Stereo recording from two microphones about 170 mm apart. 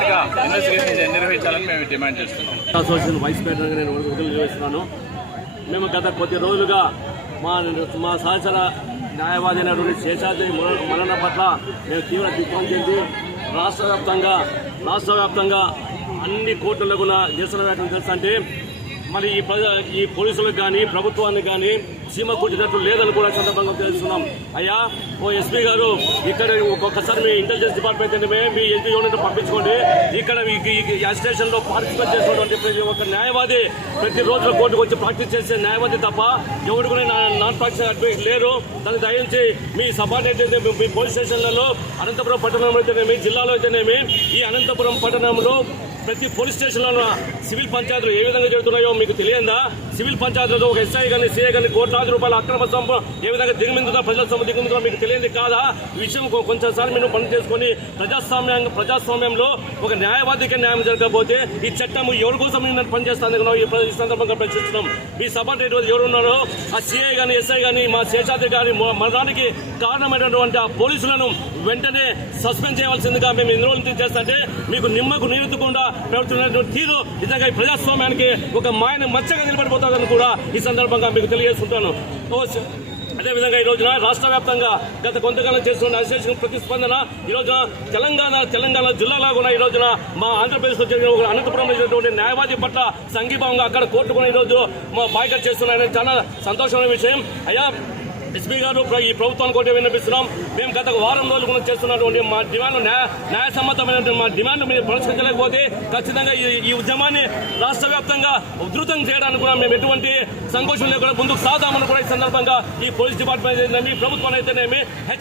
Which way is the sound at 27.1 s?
35° left (ahead or behind).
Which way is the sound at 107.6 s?
30° left (ahead or behind).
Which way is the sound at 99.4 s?
30° left (ahead or behind).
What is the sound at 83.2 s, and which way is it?
A man's voice, 35° left (ahead or behind).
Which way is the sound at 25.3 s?
35° left (ahead or behind).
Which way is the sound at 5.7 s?
30° left (ahead or behind).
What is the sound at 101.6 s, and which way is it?
A man's voice, 30° left (ahead or behind).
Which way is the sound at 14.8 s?
30° left (ahead or behind).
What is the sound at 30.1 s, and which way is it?
Speech, 35° left (ahead or behind).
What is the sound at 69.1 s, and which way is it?
A man's voice, 35° left (ahead or behind).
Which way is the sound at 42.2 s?
30° left (ahead or behind).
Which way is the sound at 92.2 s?
35° left (ahead or behind).